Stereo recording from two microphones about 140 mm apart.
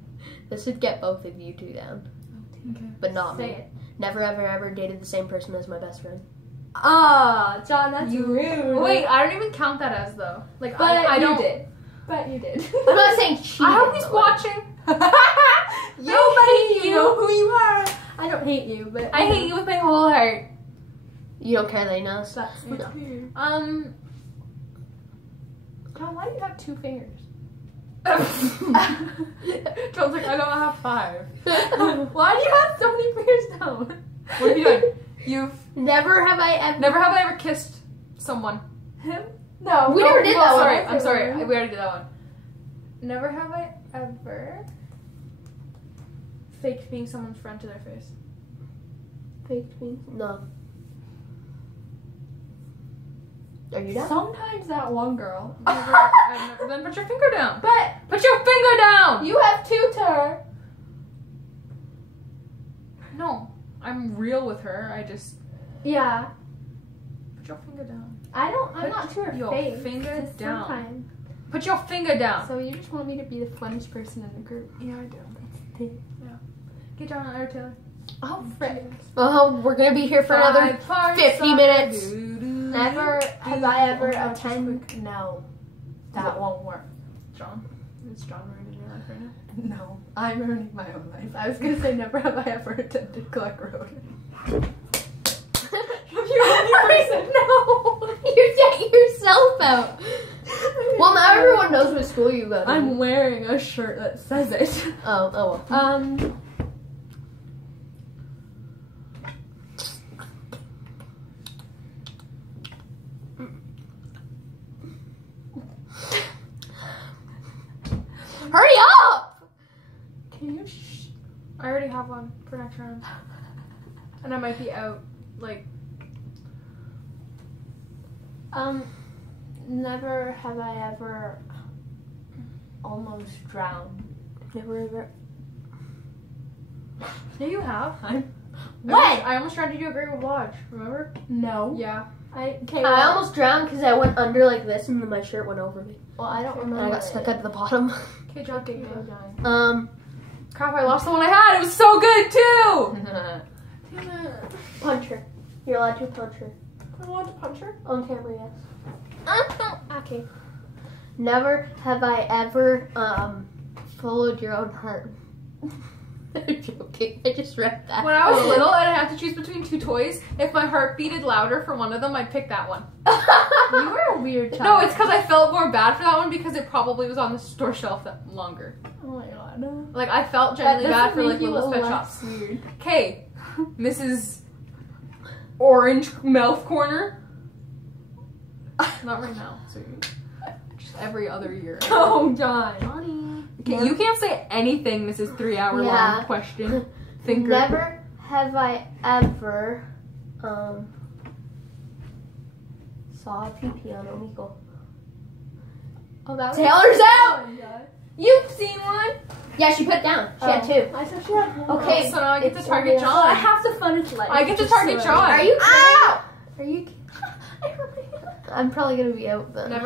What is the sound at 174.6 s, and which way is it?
A woman's voice, 5° right (ahead or behind).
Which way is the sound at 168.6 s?
Centre (ahead or behind).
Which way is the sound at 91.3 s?
20° left (ahead or behind).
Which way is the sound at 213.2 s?
20° left (ahead or behind).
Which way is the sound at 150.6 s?
Centre (ahead or behind).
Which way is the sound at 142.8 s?
10° right (ahead or behind).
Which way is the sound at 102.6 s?
20° left (ahead or behind).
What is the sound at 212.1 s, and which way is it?
A woman's voice, 10° right (ahead or behind).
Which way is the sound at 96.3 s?
15° left (ahead or behind).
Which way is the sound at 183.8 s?
Centre (ahead or behind).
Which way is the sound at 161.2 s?
25° right (ahead or behind).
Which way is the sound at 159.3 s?
30° left (ahead or behind).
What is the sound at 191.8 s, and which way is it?
A woman's voice, 25° left (ahead or behind).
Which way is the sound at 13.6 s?
Centre (ahead or behind).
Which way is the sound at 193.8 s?
5° left (ahead or behind).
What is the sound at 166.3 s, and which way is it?
A woman's voice, 20° right (ahead or behind).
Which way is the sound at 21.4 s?
30° right (ahead or behind).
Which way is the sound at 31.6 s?
25° left (ahead or behind).